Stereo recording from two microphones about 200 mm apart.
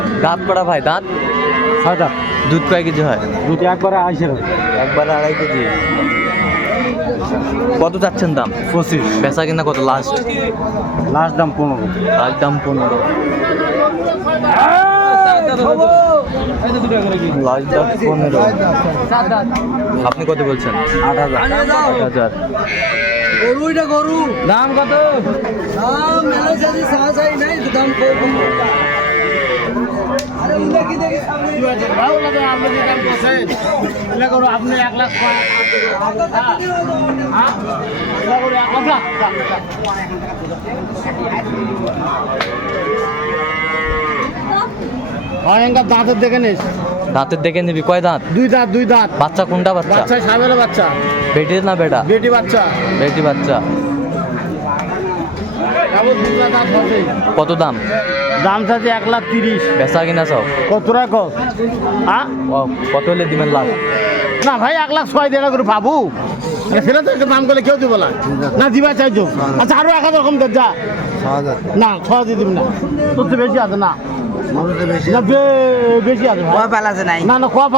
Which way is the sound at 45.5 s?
50° right (ahead or behind).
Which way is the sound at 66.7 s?
55° right (ahead or behind).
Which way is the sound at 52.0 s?
55° right (ahead or behind).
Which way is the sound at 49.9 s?
50° right (ahead or behind).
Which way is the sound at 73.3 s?
15° right (ahead or behind).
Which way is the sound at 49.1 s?
Centre (ahead or behind).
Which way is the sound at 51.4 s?
5° right (ahead or behind).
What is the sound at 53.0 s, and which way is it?
A man's voice, 5° right (ahead or behind).